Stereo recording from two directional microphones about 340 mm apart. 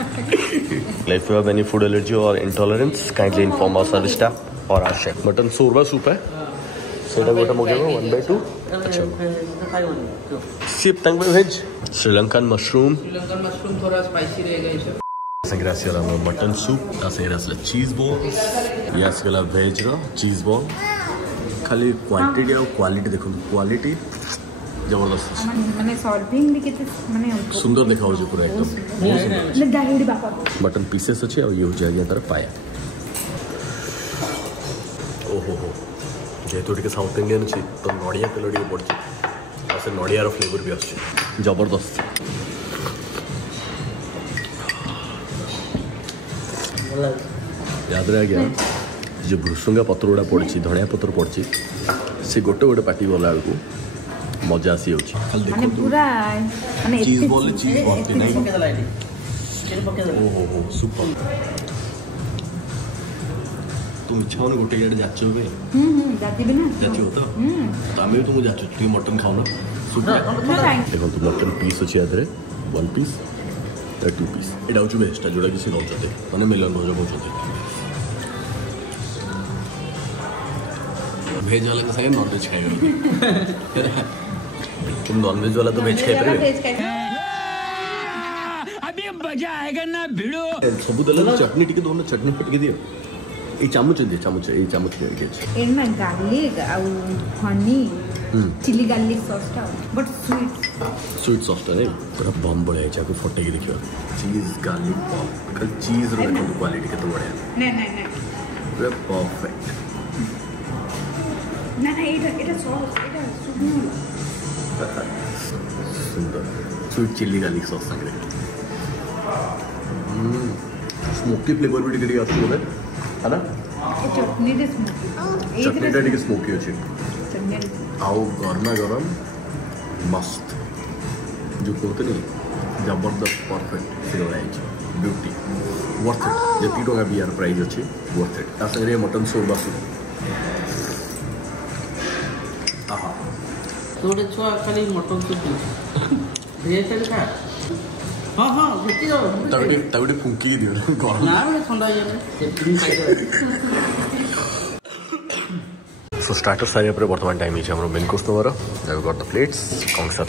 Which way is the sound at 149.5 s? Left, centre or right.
Centre.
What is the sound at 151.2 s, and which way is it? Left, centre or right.
Speech, centre.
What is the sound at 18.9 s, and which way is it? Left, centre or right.
A man's voice, centre.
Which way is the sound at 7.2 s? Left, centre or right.
Centre.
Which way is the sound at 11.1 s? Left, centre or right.
Centre.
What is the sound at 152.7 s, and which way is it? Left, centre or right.
A man's voice, centre.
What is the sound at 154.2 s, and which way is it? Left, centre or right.
Throat clearing, centre.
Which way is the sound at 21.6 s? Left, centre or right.
Centre.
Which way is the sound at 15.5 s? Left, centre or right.
Centre.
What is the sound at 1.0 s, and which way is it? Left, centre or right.
Speech, centre.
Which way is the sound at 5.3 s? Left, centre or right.
Left.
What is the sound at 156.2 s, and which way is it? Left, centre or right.
Speech, centre.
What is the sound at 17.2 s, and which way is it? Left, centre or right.
Speech, centre.